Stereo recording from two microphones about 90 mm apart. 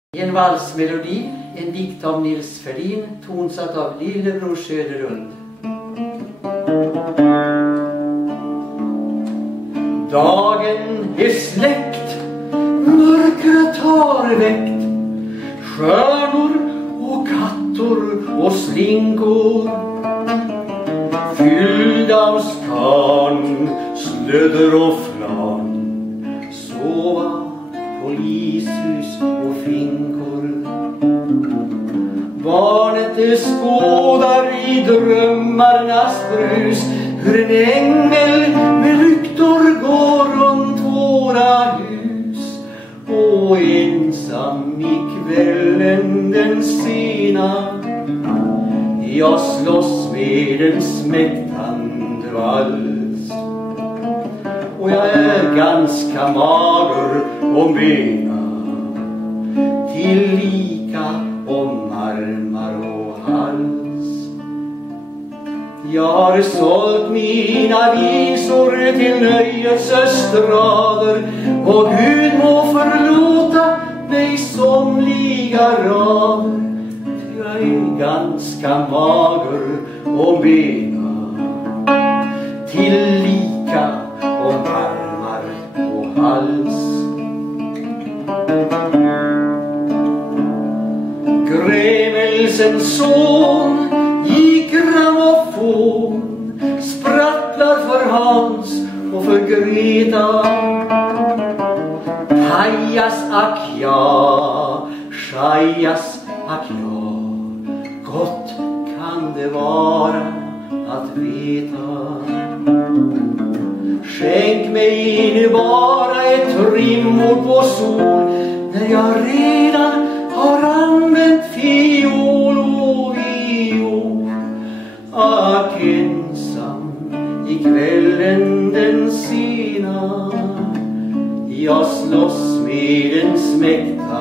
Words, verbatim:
I en valsmelodi, en dikt av Nils Ferlin, tonsatt av Lillebror Söderlund. Dagen är släckt, mörkret har väckt, stjärnor och kattor och slinkor, fyllda av skan, slöder och flan, sova polishus och finkor. Barnet det skådar i drömmarnas brus hur en ängel med lyktor går runt våra hus, och ensam i kvällen den sena jag slåss med en smäktande vals. Och jag är ganska mager och bena, tillika om armar och hals. Jag har sålt mina visor till nöjets estrader, och Gud må förlåta mig somliga rader. Jag är ganska mager och bena, tillika om armar och hals. Grämelsens son i grammofon sprattlar för Hans och för Greta. Pajas ack ja, schajas ack ja, gott kan det vara att veta. Skänk mig nu bara ett rimmor på sol, när jag redan har använt fiol och viol. Ack ensam i kvällen den sena jag slåss med en smäkta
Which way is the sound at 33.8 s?
15° left (ahead or behind).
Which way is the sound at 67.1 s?
15° left (ahead or behind).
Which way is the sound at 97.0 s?
15° left (ahead or behind).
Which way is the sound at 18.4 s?
15° left (ahead or behind).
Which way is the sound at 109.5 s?
15° left (ahead or behind).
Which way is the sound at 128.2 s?
10° left (ahead or behind).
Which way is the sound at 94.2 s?
15° left (ahead or behind).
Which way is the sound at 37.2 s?
15° left (ahead or behind).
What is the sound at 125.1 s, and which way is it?
Mantra, 15° left (ahead or behind).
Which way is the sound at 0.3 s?
10° left (ahead or behind).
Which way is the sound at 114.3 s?
15° left (ahead or behind).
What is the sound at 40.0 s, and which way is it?
Music, 15° left (ahead or behind).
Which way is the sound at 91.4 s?
10° left (ahead or behind).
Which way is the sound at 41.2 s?
15° left (ahead or behind).